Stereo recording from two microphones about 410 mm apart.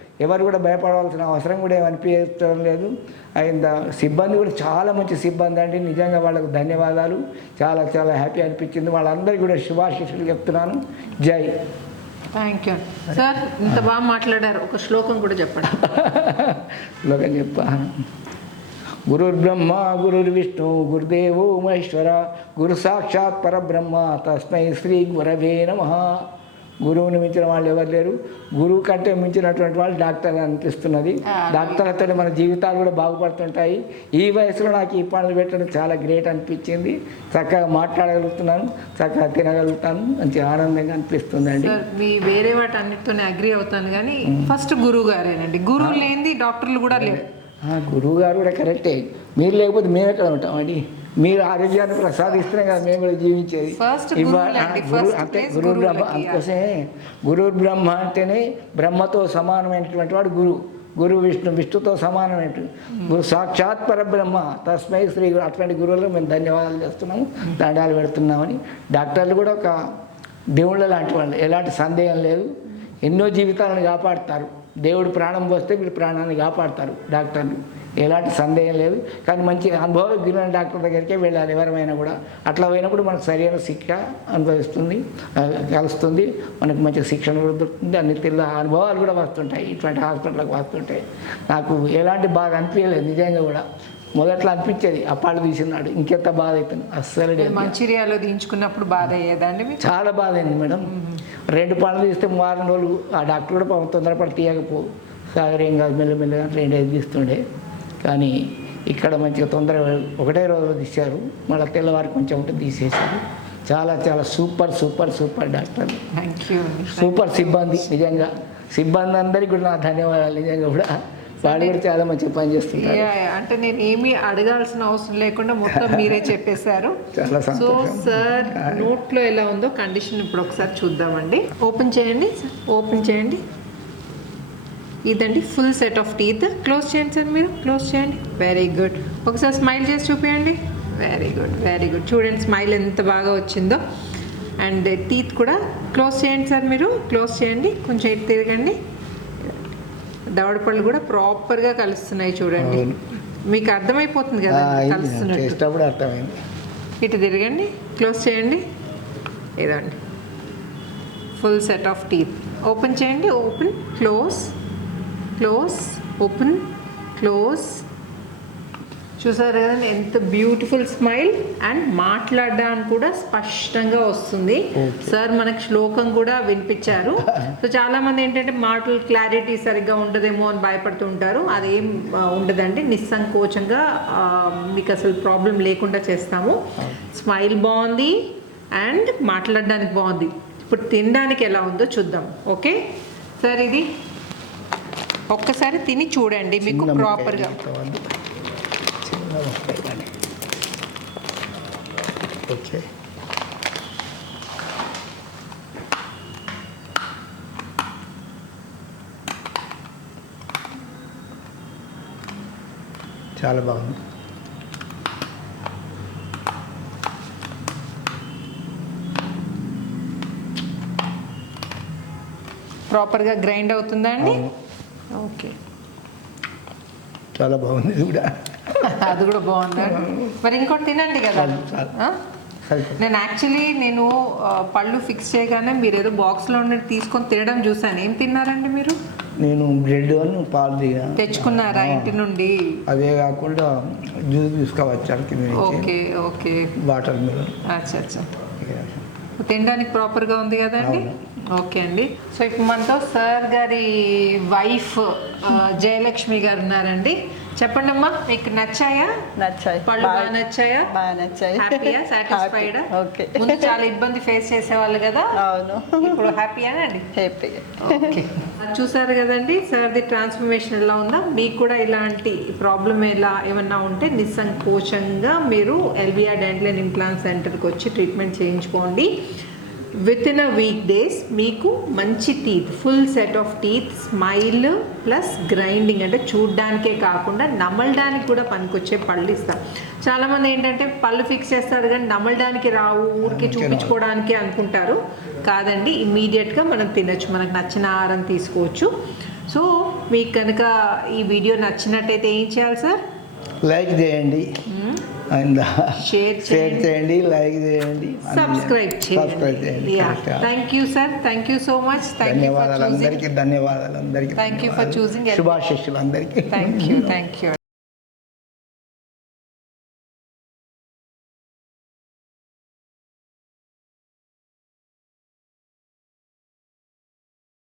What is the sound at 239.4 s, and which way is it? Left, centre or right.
A man's voice, left.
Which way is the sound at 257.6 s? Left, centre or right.
Right.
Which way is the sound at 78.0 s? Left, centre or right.
Left.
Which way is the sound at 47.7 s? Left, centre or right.
Centre.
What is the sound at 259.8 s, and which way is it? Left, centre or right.
A woman's voice, right.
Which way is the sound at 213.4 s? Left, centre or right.
Left.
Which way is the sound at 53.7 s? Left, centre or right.
Right.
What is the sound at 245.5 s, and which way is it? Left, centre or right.
Speech, right.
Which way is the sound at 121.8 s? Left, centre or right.
Centre.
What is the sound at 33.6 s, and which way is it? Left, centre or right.
Speech, left.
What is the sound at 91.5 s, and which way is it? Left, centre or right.
A man's voice, left.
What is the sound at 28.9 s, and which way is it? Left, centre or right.
Speech, left.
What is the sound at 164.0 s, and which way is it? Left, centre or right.
A woman's voice, right.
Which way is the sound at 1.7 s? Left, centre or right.
Left.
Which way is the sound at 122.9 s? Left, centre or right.
Right.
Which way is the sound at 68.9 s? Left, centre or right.
Left.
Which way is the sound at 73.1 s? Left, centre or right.
Left.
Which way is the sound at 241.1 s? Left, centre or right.
Right.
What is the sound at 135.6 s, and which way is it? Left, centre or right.
A woman's voice, right.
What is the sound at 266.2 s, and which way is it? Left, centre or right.
A woman's voice, right.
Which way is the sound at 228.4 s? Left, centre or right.
Right.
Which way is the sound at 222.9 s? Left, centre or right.
Right.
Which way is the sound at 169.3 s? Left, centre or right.
Right.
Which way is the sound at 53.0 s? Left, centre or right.
Centre.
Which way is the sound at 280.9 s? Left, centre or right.
Right.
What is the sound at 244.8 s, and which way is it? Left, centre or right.
A man's voice, left.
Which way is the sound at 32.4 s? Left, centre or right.
Left.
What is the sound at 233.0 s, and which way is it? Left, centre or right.
Speech, right.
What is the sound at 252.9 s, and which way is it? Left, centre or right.
Speech, right.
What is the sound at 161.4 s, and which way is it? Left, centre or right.
A woman's voice, right.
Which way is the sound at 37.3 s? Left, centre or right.
Left.